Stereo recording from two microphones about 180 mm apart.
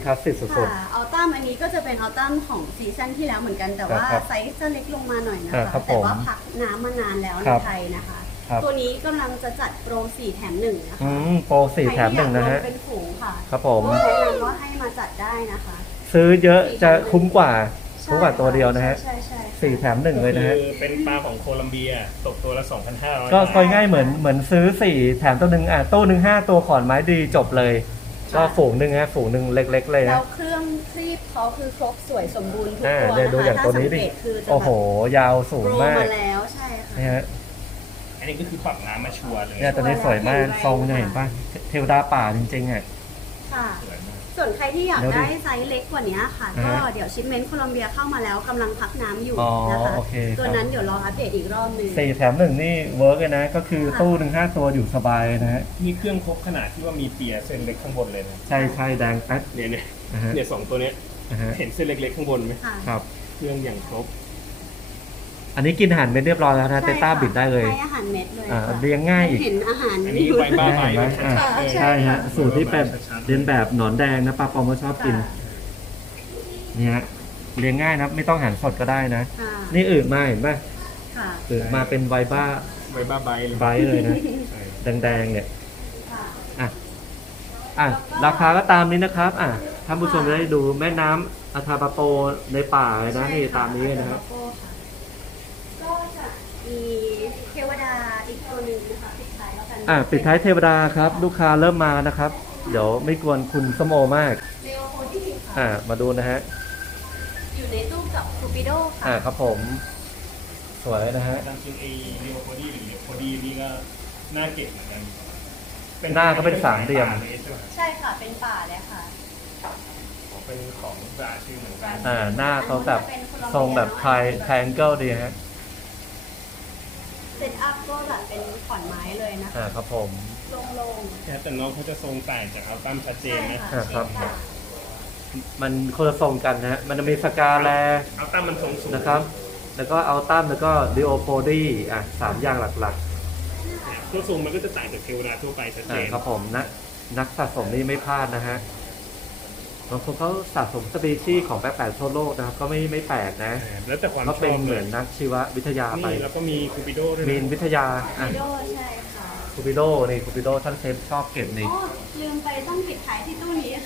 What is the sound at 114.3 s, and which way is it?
Speech, 30° right (ahead or behind).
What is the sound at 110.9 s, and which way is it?
Speech, 25° right (ahead or behind).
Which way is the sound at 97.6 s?
60° left (ahead or behind).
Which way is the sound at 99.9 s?
5° left (ahead or behind).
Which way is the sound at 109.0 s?
10° right (ahead or behind).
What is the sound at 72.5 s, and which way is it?
A woman's voice, 5° left (ahead or behind).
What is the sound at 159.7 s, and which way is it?
Speech, 5° right (ahead or behind).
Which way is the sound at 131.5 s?
45° right (ahead or behind).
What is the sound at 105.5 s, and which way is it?
Speech, 5° left (ahead or behind).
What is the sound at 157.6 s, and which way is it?
Speech, centre (ahead or behind).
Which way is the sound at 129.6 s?
10° right (ahead or behind).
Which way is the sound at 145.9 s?
Centre (ahead or behind).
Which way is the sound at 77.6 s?
Centre (ahead or behind).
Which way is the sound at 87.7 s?
5° right (ahead or behind).